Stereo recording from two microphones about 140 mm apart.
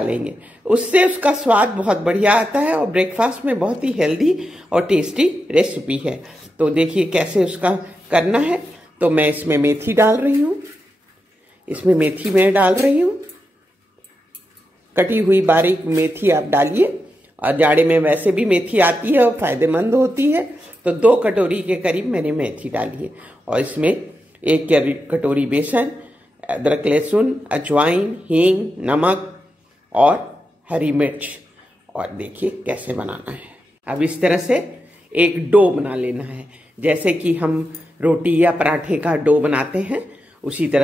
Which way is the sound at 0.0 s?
10° right (ahead or behind).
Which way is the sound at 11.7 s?
10° right (ahead or behind).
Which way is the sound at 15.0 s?
15° right (ahead or behind).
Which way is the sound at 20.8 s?
10° right (ahead or behind).